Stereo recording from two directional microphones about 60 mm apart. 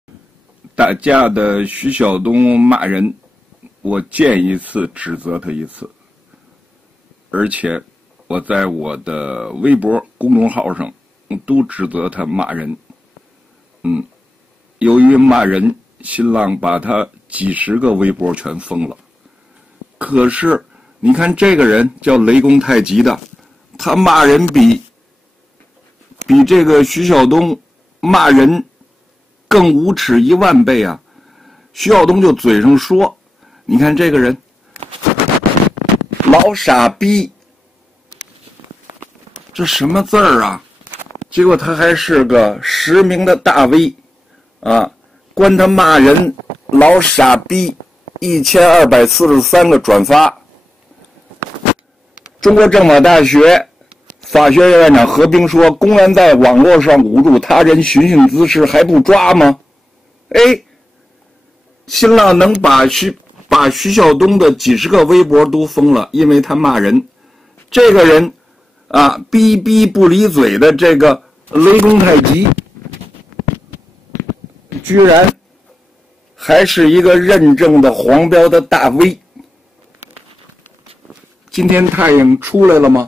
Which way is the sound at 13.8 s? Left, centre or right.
Right.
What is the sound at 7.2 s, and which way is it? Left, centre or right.
Speech, right.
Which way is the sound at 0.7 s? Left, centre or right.
Centre.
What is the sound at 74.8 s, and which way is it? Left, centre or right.
Speech, right.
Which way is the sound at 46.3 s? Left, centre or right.
Left.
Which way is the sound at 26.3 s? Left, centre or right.
Centre.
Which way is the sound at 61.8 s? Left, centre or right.
Centre.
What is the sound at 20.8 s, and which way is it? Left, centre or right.
Speech, centre.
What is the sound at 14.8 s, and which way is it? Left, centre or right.
Speech, right.